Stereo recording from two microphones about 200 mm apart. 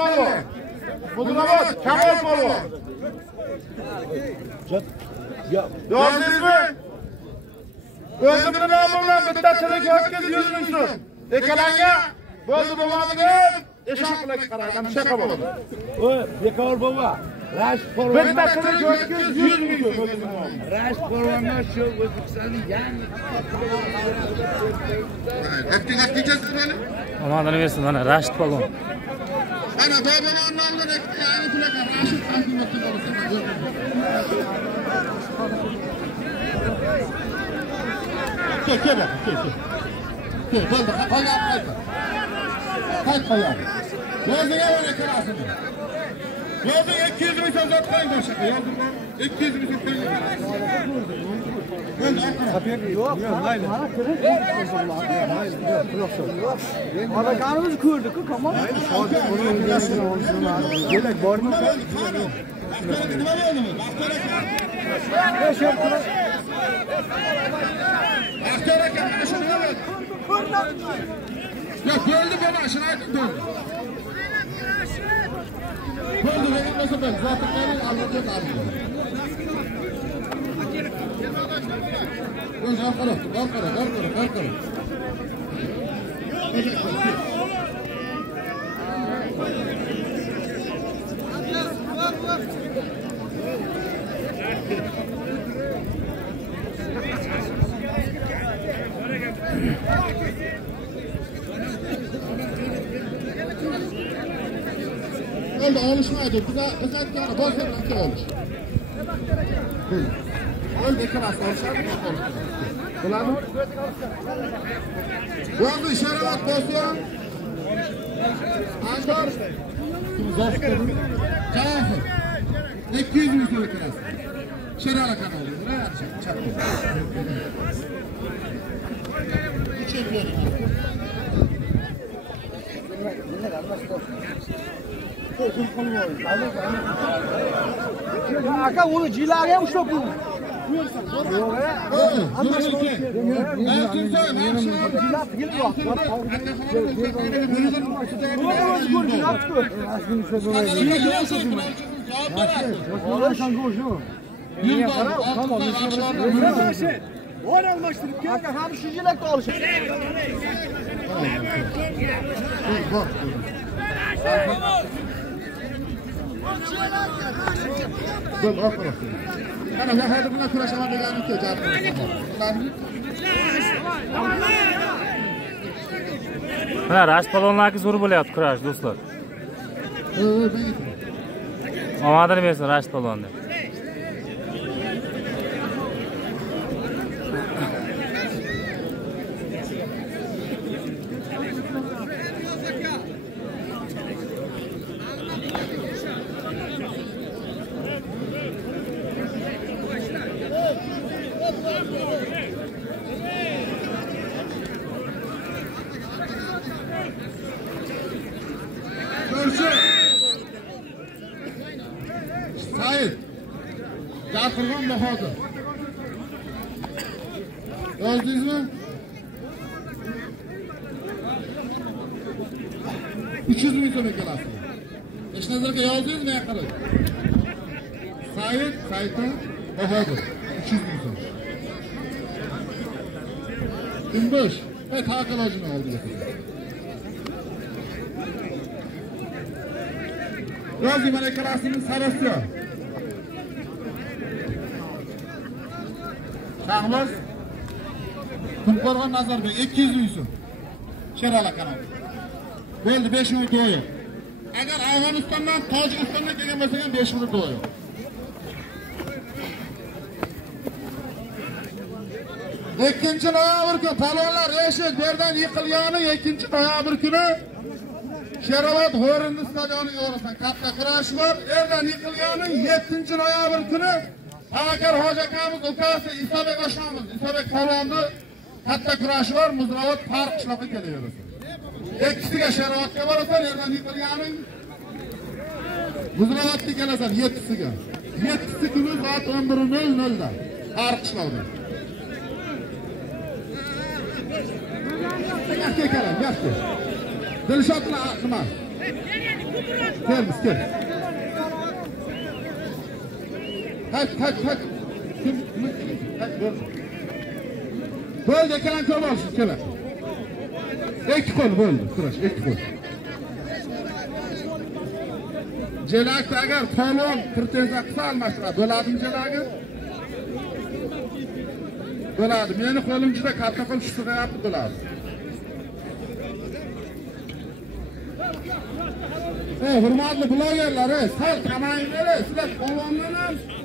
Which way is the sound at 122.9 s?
60° right (ahead or behind).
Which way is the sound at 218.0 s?
20° right (ahead or behind).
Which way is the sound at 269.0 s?
10° left (ahead or behind).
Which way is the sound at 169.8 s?
10° right (ahead or behind).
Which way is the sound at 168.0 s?
10° right (ahead or behind).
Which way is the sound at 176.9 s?
5° left (ahead or behind).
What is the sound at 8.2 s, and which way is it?
A man's voice, 10° left (ahead or behind).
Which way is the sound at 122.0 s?
60° left (ahead or behind).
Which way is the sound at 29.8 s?
50° left (ahead or behind).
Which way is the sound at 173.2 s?
50° right (ahead or behind).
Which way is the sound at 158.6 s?
Centre (ahead or behind).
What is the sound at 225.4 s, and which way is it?
Speech, 25° right (ahead or behind).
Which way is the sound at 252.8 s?
55° right (ahead or behind).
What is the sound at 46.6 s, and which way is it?
A man's voice, 45° left (ahead or behind).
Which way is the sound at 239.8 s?
55° left (ahead or behind).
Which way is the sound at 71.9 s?
60° left (ahead or behind).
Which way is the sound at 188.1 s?
60° right (ahead or behind).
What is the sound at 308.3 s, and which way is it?
A man's voice, centre (ahead or behind).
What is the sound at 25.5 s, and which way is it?
Speech, 60° left (ahead or behind).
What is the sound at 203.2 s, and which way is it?
Vehicle, 30° left (ahead or behind).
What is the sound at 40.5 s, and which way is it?
A man's voice, 30° left (ahead or behind).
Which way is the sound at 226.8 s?
70° left (ahead or behind).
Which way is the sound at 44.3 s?
25° left (ahead or behind).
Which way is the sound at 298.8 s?
45° right (ahead or behind).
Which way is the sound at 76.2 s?
30° left (ahead or behind).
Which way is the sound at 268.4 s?
10° right (ahead or behind).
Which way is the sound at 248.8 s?
25° right (ahead or behind).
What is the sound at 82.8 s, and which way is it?
Speech, 25° left (ahead or behind).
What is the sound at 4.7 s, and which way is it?
Speech, 35° right (ahead or behind).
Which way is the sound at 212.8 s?
15° right (ahead or behind).